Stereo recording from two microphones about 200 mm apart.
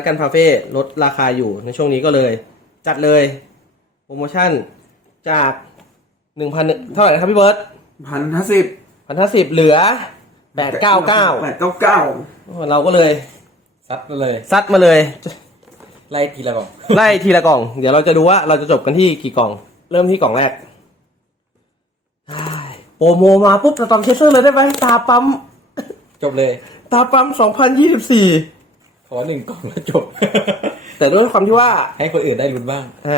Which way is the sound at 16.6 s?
30° right (ahead or behind).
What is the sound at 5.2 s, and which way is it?
A man's voice, 35° left (ahead or behind).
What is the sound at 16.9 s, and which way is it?
A man's voice, centre (ahead or behind).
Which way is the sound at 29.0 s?
25° right (ahead or behind).